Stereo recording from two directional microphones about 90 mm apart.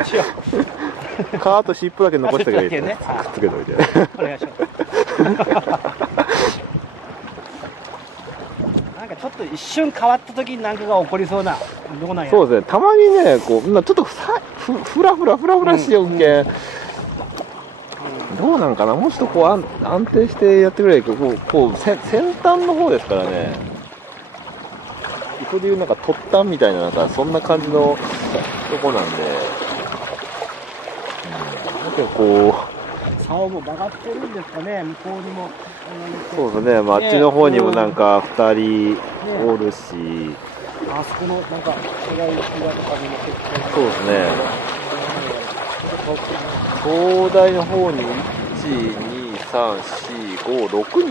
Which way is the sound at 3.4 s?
30° right (ahead or behind).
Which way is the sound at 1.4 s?
15° right (ahead or behind).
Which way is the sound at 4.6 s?
10° right (ahead or behind).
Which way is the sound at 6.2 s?
15° right (ahead or behind).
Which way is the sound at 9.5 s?
Centre (ahead or behind).